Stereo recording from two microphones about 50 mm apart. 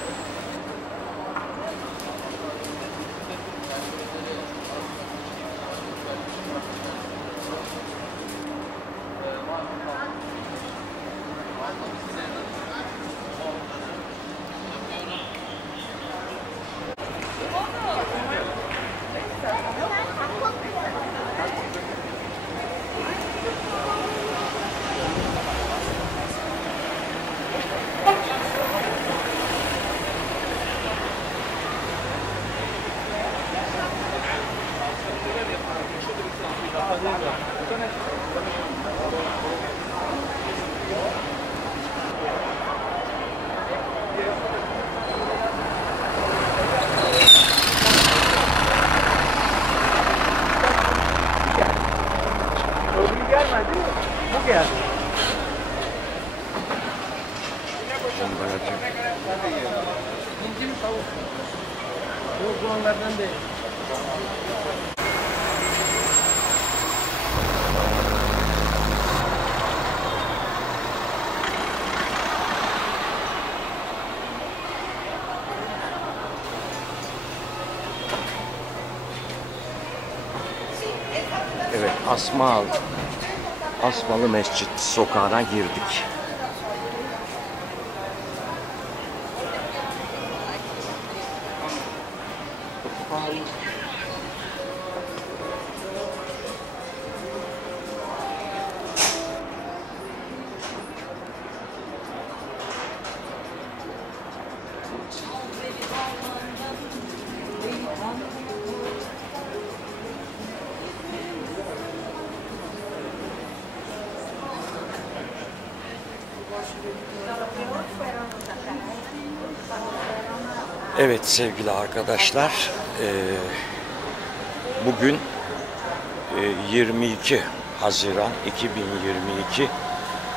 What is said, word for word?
Onlardan değil. Evet, Asma Asmalı Mescit sokağına girdik. Evet sevgili arkadaşlar, bugün yirmi iki Haziran iki bin yirmi iki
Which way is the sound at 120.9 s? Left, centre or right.
Centre.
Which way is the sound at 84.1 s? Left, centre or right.
Centre.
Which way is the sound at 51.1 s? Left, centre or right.
Centre.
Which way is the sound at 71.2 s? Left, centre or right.
Centre.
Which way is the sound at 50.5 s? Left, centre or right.
Centre.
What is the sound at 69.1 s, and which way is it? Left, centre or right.
Vehicle, centre.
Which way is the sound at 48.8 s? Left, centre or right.
Left.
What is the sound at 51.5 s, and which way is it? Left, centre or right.
Vehicle, right.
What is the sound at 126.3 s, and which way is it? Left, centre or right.
A man's voice, centre.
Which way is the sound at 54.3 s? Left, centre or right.
Right.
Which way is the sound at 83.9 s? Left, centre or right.
Centre.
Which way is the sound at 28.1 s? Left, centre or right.
Left.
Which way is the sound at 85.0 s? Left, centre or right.
Centre.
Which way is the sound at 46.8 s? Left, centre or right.
Left.